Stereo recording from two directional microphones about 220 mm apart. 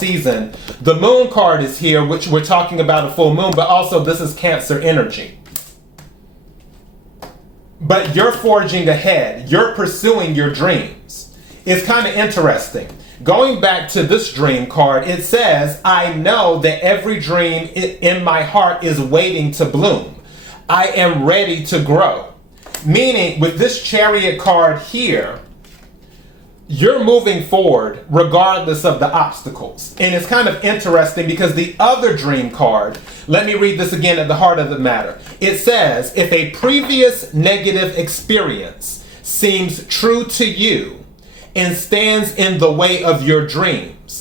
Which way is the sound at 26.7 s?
20° right (ahead or behind).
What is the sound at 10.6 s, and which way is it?
Speech, 15° right (ahead or behind).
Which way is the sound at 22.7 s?
5° left (ahead or behind).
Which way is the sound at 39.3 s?
20° right (ahead or behind).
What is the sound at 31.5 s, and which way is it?
Speech, 20° right (ahead or behind).